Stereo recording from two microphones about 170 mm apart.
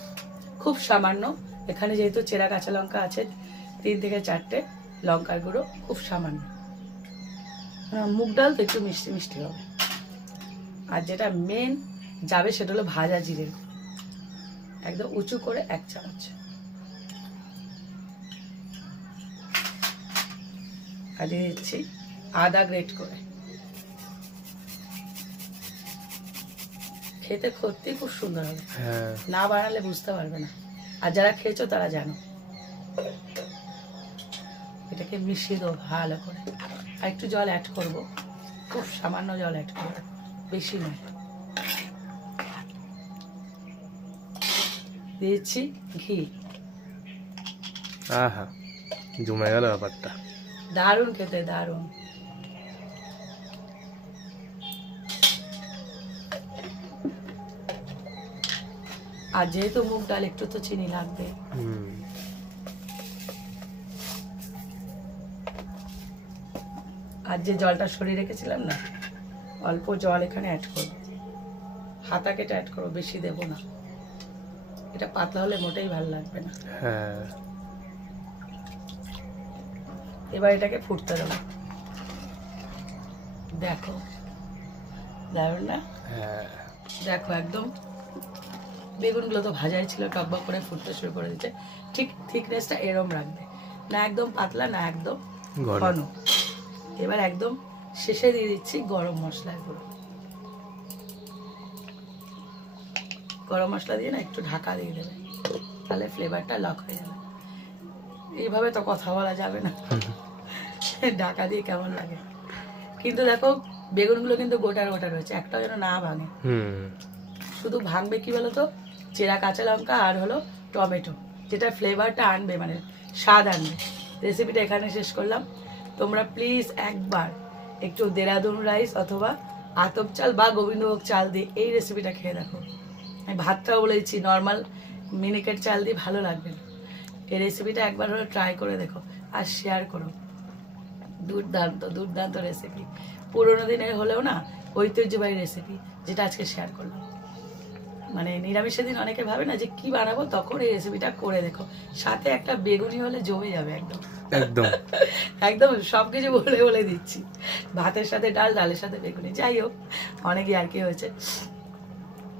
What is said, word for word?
খুব সামান্য, এখানে যেহেতু চেরা কাঁচা লঙ্কা আছে তিন থেকে চারটে, লঙ্কার গুঁড়ো খুব সামান্য। মুগ ডাল তো একটু মিষ্টি মিষ্টি হবে। আর যেটা মেন যাবে সেটা হলো ভাজা জিরে, একদম উঁচু করে এক চামচ। আর দিয়ে দিচ্ছি আদা গ্রেট করে। খেতে সত্যি খুব সুন্দর হবে, না বানালে বুঝতে পারবে না। আর যারা খেয়েছো তারা জানো। এটাকে মিশিয়ে দেবো ভালো করে। আর একটু জল অ্যাড করব, খুব সামান্য জল অ্যাড করব, বেশি নয়। দিয়েছি ঘি। আহা, জমে গেল ব্যাপারটা। দারুণ খেতে, দারুণ। আর যেহেতু মুগ ডাল একটু তো চিনি লাগবে। আর যে জলটা সরিয়ে রেখেছিলাম না, অল্প জল এখানে অ্যাড করব। হাতা কেটে অ্যাড করবো, বেশি দেব না। এটা পাতলা হলে মোটেই ভালো লাগবে না। হ্যাঁ, এবার এটাকে ফুটতে দেবো। দেখো দারুণ না? হ্যাঁ, দেখো একদম বেগুনগুলো তো ভাজাই ছিল, টকবক করে ফুটতে শুরু করে দিচ্ছে। ঠিক থিকনেসটা এরম রাখবে, না একদম পাতলা না একদম ঘন। এবার একদম শেষে দিয়ে দিচ্ছি গরম মশলা গুঁড়ো। গরম মশলা দিয়ে না একটু ঢাকা দিয়ে দেবে, তাহলে ফ্লেভারটা লক হয়ে যাবে। এইভাবে তো কথা বলা যাবে না, ঢাকা দিয়ে কেমন লাগে। কিন্তু দেখো বেগুনগুলো কিন্তু গোটা গোটা রয়েছে, একটাও যেন না ভাঙে। শুধু ভাঙবে কি বলতো, চেরা কাঁচা লঙ্কা আর হলো টমেটো, যেটা ফ্লেভারটা আনবে, মানে স্বাদ আনবে। রেসিপিটা এখানে শেষ করলাম। তোমরা প্লিজ একবার একটু দেরাদুন রাইস অথবা আতপ চাল বা গোবিন্দভোগ চাল দিয়ে এই রেসিপিটা খেয়ে দেখো। আমি ভাতটাও বলেছি নর্মাল মিনিকেট চাল দিয়ে ভালো লাগবে না। এই রেসিপিটা একবার হলো ট্রাই করে দেখো আর শেয়ার করো। দুর্দান্ত দুর্দান্ত রেসিপি, পুরোনো দিনের হলেও না ঐতিহ্যবাহী রেসিপি, যেটা আজকে শেয়ার করলাম। মানে নিরামিষের দিন অনেকে ভাবে না যে কি বানাবো, তখন এই রেসিপিটা করে দেখো। সাথে একটা বেগুনি হলে জমে যাবে একদম একদম একদম সবকিছু বলে বলে দিচ্ছি। ভাতের সাথে ডাল, ডালের সাথে বেগুনি, যাই হোক অনেকে আর কি হয়েছে।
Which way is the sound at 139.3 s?
20° left (ahead or behind).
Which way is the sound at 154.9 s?
25° left (ahead or behind).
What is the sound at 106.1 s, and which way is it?
Speech, 20° left (ahead or behind).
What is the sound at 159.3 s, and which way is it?
Speech, 20° left (ahead or behind).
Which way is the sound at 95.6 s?
Centre (ahead or behind).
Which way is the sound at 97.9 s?
20° left (ahead or behind).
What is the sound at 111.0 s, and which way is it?
Speech, 20° left (ahead or behind).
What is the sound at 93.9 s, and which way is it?
Speech, 20° left (ahead or behind).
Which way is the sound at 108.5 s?
20° left (ahead or behind).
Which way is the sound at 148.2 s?
25° left (ahead or behind).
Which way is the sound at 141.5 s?
25° left (ahead or behind).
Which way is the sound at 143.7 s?
20° left (ahead or behind).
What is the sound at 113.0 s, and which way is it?
Speech, 20° left (ahead or behind).